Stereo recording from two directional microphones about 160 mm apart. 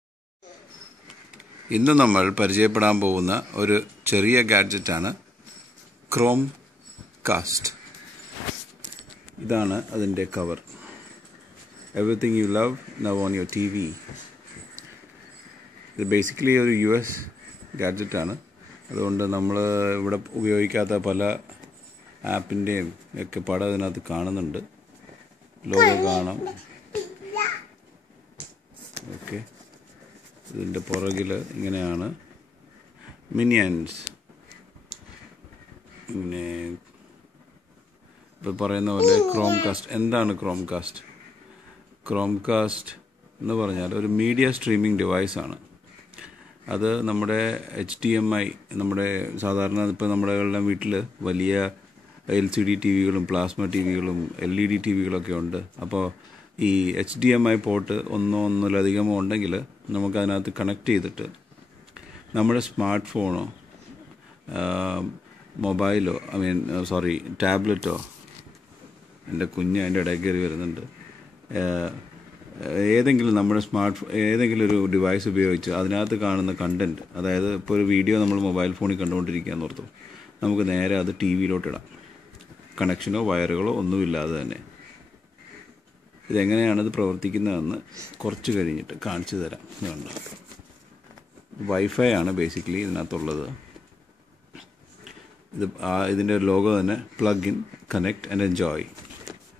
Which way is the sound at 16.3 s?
15° right (ahead or behind).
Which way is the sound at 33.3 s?
10° right (ahead or behind).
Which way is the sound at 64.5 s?
5° right (ahead or behind).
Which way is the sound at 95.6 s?
Centre (ahead or behind).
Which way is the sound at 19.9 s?
15° right (ahead or behind).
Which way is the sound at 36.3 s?
5° right (ahead or behind).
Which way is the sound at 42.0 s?
10° right (ahead or behind).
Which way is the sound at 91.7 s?
Centre (ahead or behind).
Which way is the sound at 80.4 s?
Centre (ahead or behind).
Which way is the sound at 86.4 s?
Centre (ahead or behind).